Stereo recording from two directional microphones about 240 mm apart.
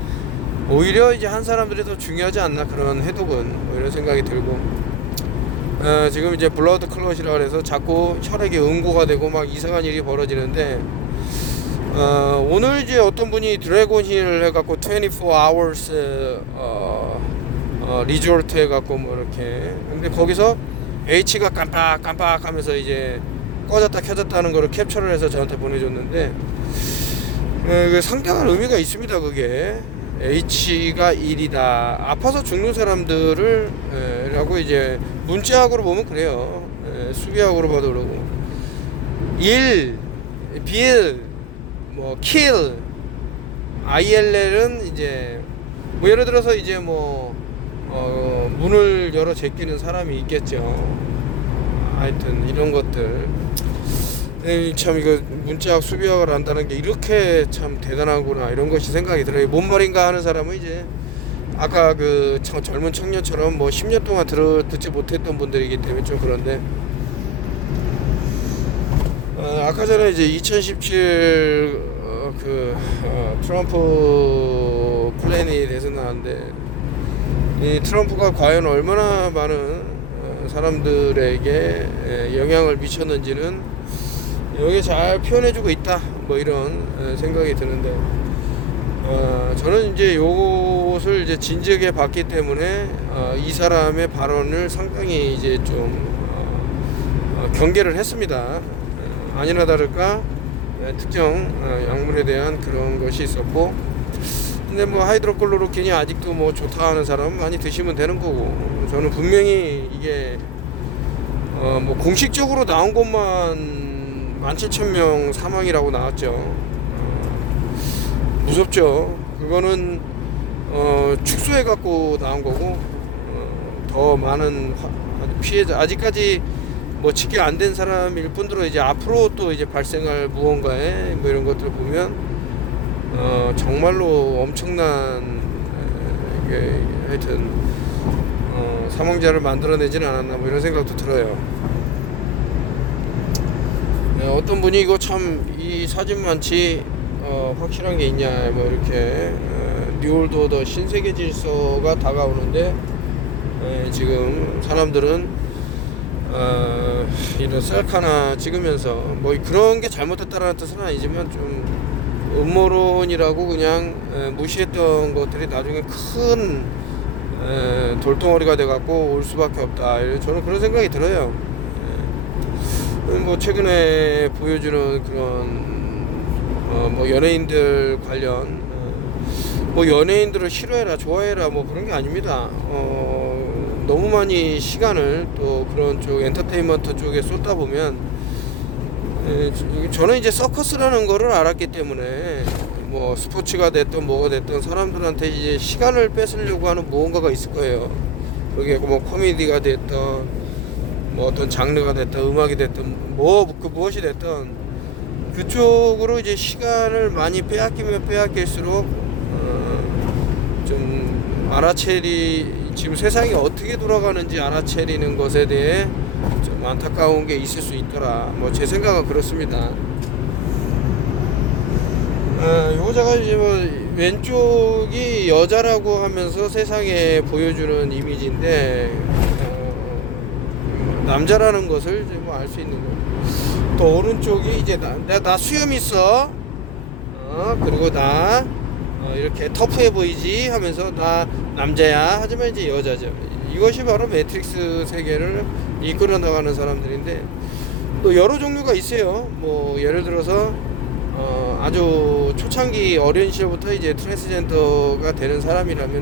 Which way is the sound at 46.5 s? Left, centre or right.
Right.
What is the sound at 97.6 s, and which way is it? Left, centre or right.
Speech, right.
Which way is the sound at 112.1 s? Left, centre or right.
Right.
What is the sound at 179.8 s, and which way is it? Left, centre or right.
Speech, right.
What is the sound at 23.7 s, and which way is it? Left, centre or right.
Speech, right.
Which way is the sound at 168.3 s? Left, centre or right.
Right.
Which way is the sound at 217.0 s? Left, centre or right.
Right.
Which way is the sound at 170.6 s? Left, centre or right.
Right.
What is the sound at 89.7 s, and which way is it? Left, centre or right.
Speech, right.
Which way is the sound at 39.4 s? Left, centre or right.
Right.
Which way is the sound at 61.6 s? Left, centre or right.
Right.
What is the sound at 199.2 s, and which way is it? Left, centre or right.
Speech, right.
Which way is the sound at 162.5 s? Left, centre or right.
Right.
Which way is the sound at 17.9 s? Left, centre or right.
Right.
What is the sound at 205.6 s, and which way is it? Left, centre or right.
Speech, right.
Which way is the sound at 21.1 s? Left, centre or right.
Right.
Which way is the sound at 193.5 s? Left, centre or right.
Right.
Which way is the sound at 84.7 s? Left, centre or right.
Right.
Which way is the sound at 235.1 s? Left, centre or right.
Right.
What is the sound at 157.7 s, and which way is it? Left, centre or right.
Speech, right.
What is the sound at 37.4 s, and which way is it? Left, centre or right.
Speech, right.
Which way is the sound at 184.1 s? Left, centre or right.
Right.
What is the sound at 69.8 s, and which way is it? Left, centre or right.
Speech, right.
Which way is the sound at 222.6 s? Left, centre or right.
Right.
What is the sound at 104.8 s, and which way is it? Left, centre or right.
Speech, right.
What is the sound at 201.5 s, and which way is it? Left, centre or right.
Speech, right.